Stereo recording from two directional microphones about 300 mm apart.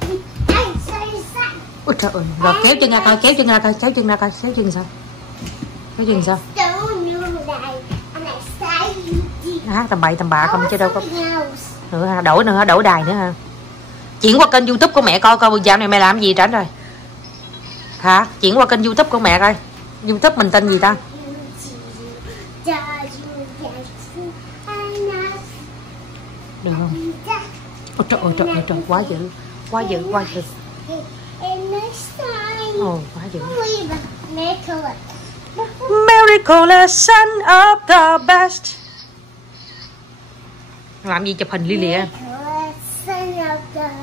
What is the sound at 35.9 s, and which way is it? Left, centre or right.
Female singing, centre.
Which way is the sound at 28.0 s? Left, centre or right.
Centre.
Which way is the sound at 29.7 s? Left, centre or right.
Centre.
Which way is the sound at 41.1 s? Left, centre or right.
Centre.